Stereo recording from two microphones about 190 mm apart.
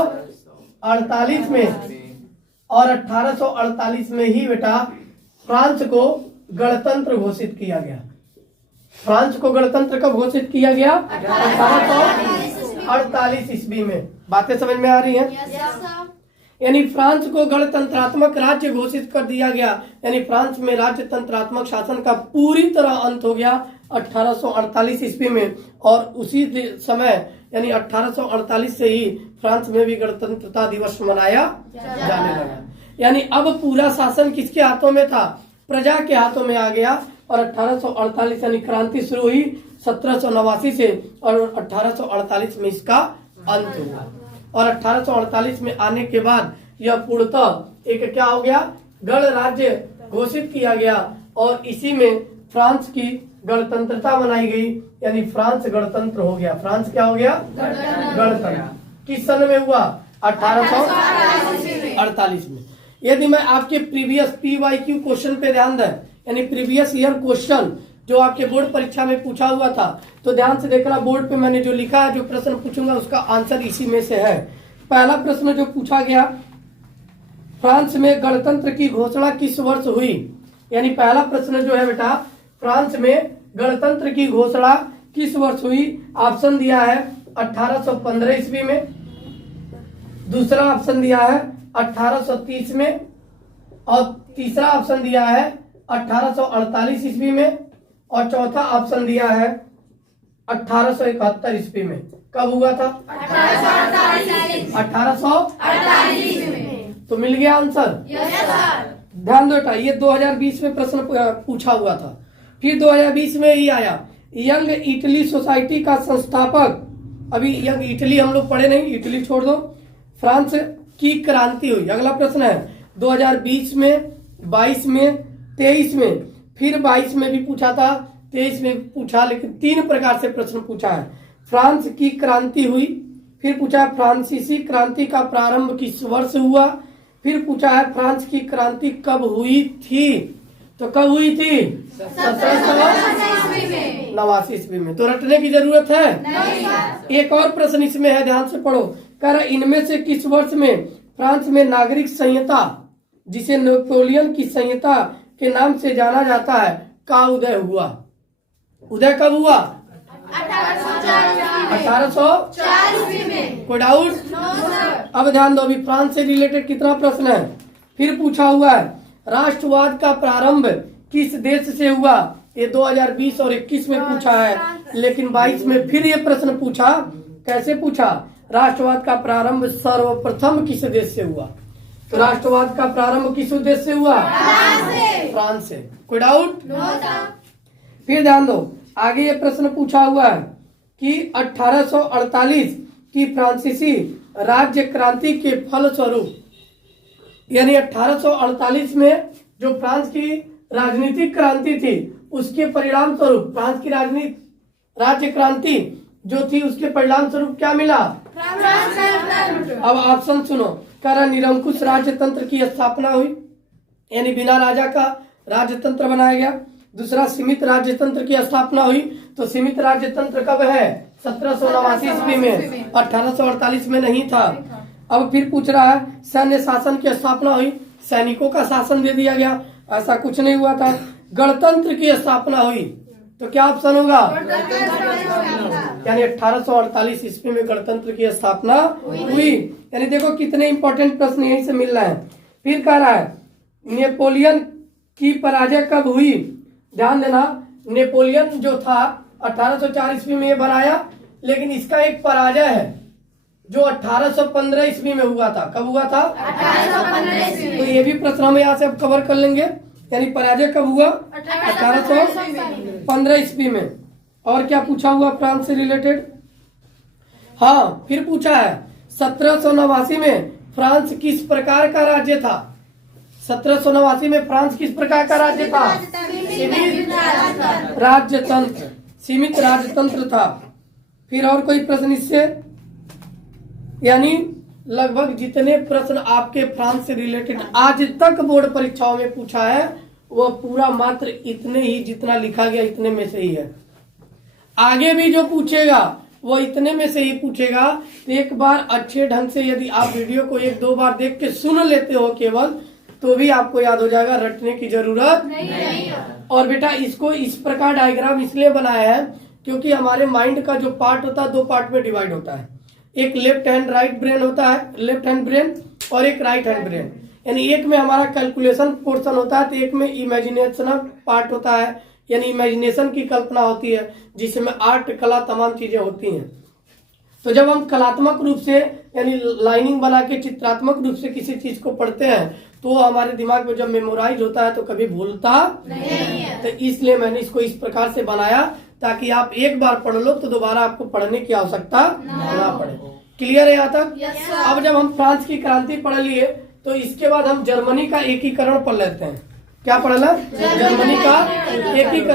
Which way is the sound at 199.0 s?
20° right (ahead or behind).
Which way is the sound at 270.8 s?
30° right (ahead or behind).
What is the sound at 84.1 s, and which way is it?
Speech, 10° right (ahead or behind).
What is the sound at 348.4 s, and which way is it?
Speech, 40° right (ahead or behind).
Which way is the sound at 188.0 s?
15° right (ahead or behind).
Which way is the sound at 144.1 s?
20° right (ahead or behind).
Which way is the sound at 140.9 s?
25° right (ahead or behind).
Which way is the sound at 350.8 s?
30° right (ahead or behind).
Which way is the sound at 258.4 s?
35° right (ahead or behind).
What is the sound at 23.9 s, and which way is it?
Speech, 25° right (ahead or behind).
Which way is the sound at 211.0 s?
20° right (ahead or behind).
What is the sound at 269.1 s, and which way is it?
A woman's voice, 20° right (ahead or behind).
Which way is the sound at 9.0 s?
5° right (ahead or behind).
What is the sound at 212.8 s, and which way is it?
Speech, 35° right (ahead or behind).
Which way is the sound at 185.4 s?
25° right (ahead or behind).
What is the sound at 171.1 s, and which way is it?
Speech, 10° right (ahead or behind).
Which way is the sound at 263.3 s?
30° right (ahead or behind).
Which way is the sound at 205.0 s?
30° right (ahead or behind).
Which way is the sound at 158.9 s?
35° right (ahead or behind).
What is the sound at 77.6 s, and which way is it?
Speech, 25° right (ahead or behind).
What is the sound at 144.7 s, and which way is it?
A woman's voice, 40° right (ahead or behind).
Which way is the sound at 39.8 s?
30° right (ahead or behind).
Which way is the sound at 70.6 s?
25° right (ahead or behind).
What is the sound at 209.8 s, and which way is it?
Speech, 30° right (ahead or behind).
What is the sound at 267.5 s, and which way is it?
A woman's voice, 30° right (ahead or behind).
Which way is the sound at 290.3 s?
25° right (ahead or behind).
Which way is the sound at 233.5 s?
25° right (ahead or behind).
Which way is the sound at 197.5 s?
35° right (ahead or behind).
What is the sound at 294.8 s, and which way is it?
Speech, 35° right (ahead or behind).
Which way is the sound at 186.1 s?
40° right (ahead or behind).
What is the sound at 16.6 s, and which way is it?
Speech, 25° right (ahead or behind).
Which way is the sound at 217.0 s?
20° right (ahead or behind).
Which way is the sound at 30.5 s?
45° right (ahead or behind).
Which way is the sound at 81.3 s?
10° right (ahead or behind).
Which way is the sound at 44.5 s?
35° right (ahead or behind).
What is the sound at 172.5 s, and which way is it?
A woman's voice, 20° right (ahead or behind).